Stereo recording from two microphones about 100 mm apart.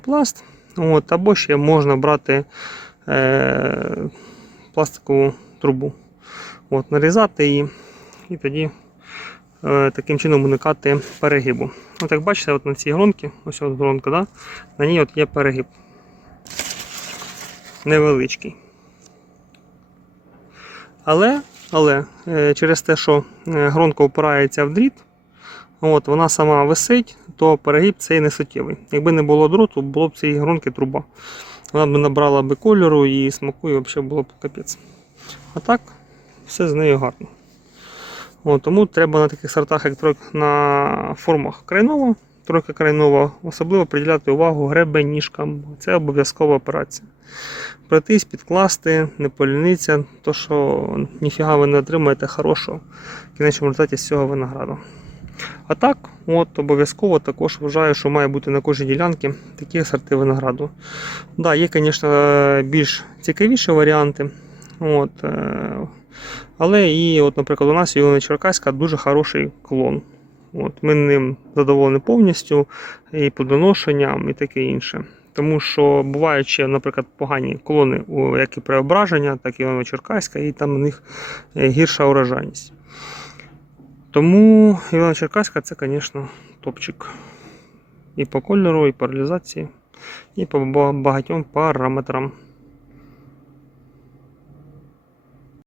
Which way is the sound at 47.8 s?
50° right (ahead or behind).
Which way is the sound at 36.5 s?
90° right.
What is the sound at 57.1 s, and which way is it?
Speech, 45° right (ahead or behind).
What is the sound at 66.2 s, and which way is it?
Speech, 60° right (ahead or behind).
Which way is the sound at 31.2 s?
55° right (ahead or behind).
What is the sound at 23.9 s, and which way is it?
Speech, 40° right (ahead or behind).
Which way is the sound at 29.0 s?
50° right (ahead or behind).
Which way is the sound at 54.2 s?
25° right (ahead or behind).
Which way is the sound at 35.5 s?
40° right (ahead or behind).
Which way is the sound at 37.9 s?
55° right (ahead or behind).